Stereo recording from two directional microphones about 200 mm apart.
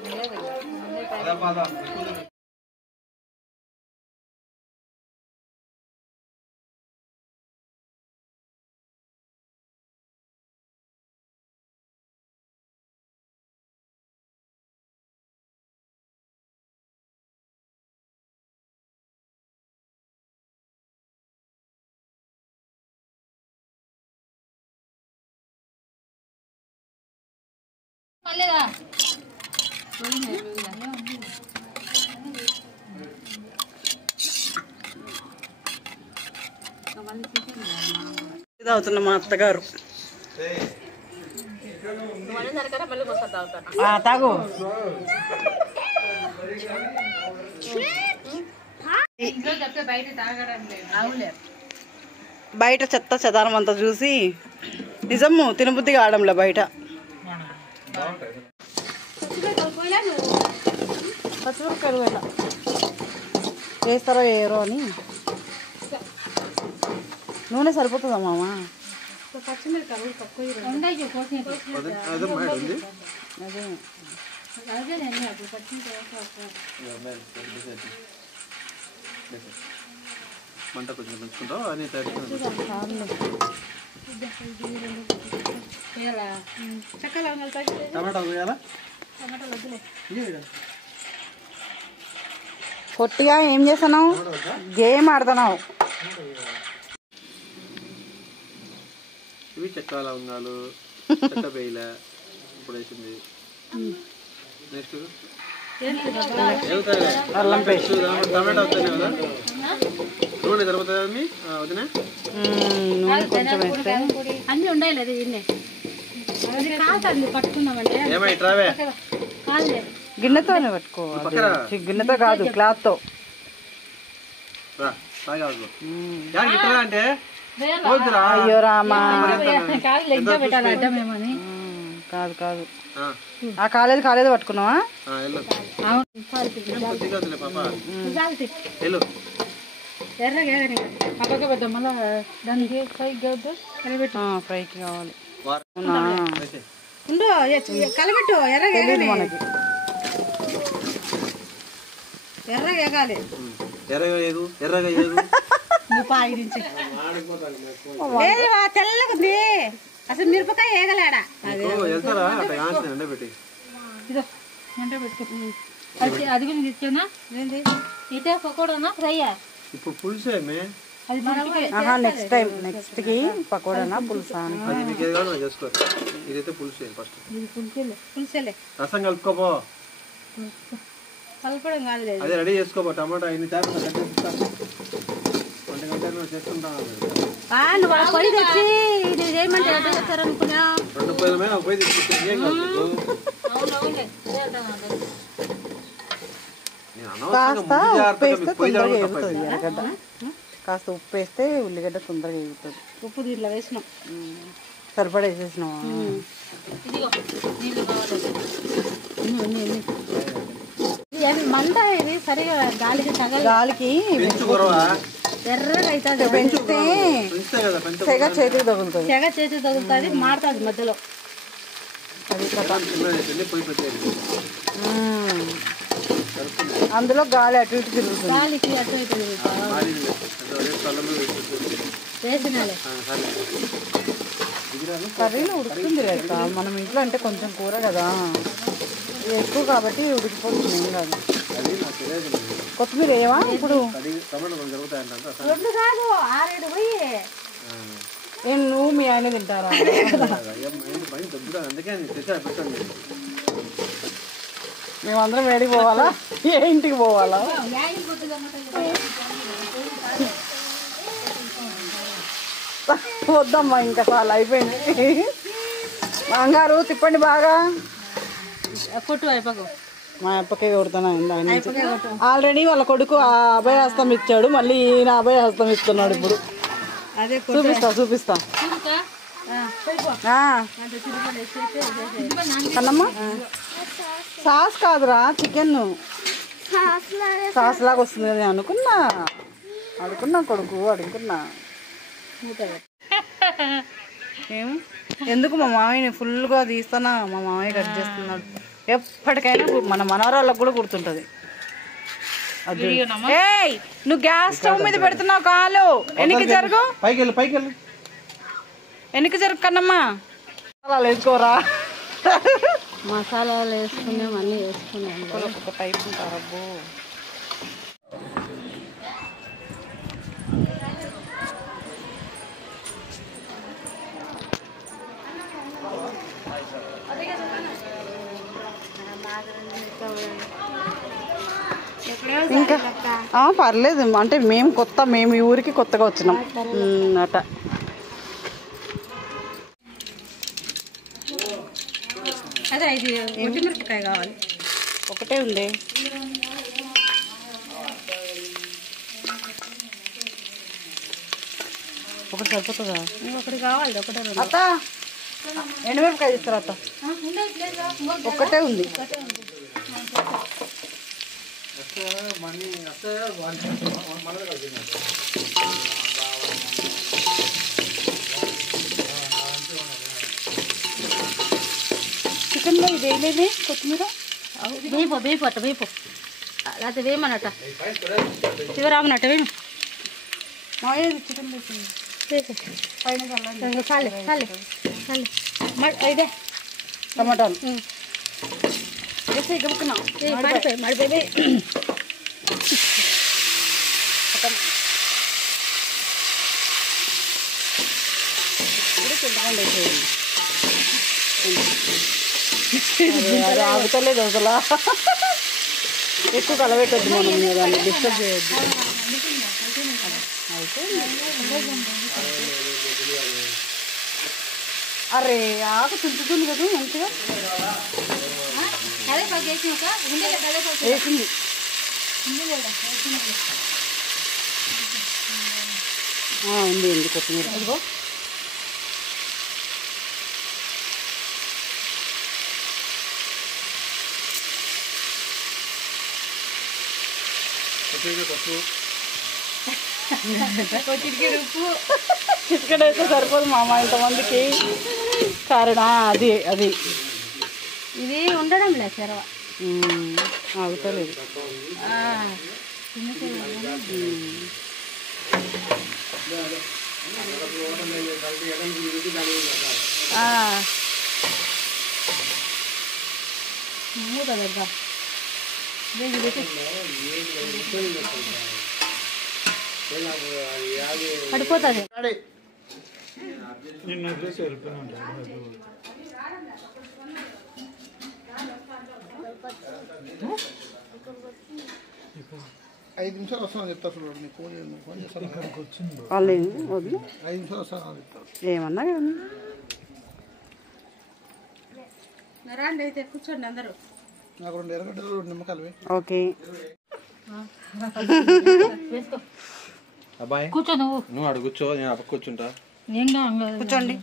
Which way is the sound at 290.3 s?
15° left (ahead or behind).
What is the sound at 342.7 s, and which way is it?
A woman's voice, 45° left (ahead or behind).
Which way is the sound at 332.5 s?
10° left (ahead or behind).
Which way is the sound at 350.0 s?
5° left (ahead or behind).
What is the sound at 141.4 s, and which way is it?
Speech, 35° left (ahead or behind).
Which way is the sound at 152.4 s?
45° left (ahead or behind).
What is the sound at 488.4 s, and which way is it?
Speech, 10° left (ahead or behind).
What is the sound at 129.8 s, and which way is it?
Speech, 35° left (ahead or behind).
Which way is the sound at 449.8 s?
25° left (ahead or behind).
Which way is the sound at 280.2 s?
15° left (ahead or behind).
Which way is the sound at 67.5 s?
15° left (ahead or behind).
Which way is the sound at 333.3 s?
10° left (ahead or behind).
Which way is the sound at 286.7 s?
45° left (ahead or behind).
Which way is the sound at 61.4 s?
20° left (ahead or behind).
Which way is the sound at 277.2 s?
45° left (ahead or behind).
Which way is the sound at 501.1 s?
30° left (ahead or behind).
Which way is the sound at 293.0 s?
35° right (ahead or behind).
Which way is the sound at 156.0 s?
35° left (ahead or behind).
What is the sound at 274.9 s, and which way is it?
Speech, 25° left (ahead or behind).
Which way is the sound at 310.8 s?
5° right (ahead or behind).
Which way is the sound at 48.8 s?
40° left (ahead or behind).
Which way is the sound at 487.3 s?
30° right (ahead or behind).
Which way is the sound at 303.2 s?
10° left (ahead or behind).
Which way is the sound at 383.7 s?
40° left (ahead or behind).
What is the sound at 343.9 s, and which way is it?
Speech, 50° left (ahead or behind).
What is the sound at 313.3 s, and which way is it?
Speech, 15° left (ahead or behind).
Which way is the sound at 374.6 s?
5° left (ahead or behind).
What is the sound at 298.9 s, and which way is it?
Speech, 10° left (ahead or behind).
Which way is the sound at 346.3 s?
5° left (ahead or behind).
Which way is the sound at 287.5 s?
15° left (ahead or behind).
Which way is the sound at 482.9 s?
40° right (ahead or behind).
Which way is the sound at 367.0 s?
Centre (ahead or behind).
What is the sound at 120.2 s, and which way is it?
Speech, 10° left (ahead or behind).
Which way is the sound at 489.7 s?
10° right (ahead or behind).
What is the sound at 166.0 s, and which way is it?
Speech, 30° left (ahead or behind).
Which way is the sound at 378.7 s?
25° left (ahead or behind).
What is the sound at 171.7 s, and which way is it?
Speech, 15° left (ahead or behind).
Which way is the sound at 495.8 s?
10° left (ahead or behind).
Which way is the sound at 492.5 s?
60° right (ahead or behind).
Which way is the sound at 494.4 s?
30° right (ahead or behind).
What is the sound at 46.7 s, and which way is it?
A woman's voice, 45° left (ahead or behind).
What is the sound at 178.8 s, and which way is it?
Speech, 10° left (ahead or behind).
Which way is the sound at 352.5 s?
5° left (ahead or behind).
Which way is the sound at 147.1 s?
35° left (ahead or behind).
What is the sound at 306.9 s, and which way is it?
Speech, 20° right (ahead or behind).